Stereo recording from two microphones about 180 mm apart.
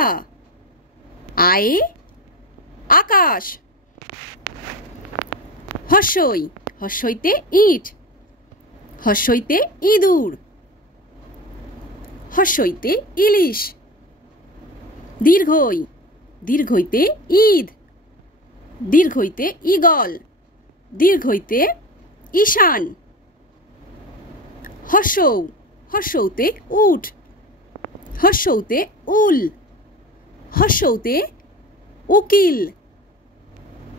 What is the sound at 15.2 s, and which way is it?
A woman's voice, 50° left (ahead or behind).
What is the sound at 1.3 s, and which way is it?
A woman's voice, 55° left (ahead or behind).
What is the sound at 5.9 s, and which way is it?
A woman's voice, 50° left (ahead or behind).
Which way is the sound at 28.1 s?
50° left (ahead or behind).